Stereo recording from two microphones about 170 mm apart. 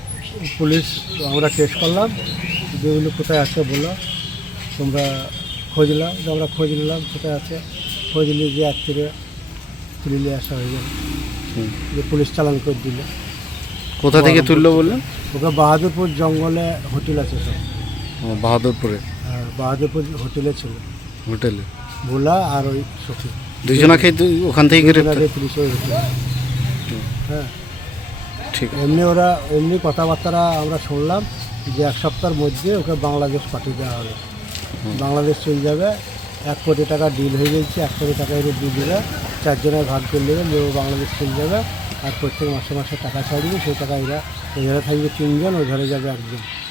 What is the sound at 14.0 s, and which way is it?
Speech, 10° left (ahead or behind).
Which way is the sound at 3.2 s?
30° right (ahead or behind).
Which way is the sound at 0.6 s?
20° right (ahead or behind).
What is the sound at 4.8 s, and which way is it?
Speech, 30° right (ahead or behind).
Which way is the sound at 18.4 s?
15° left (ahead or behind).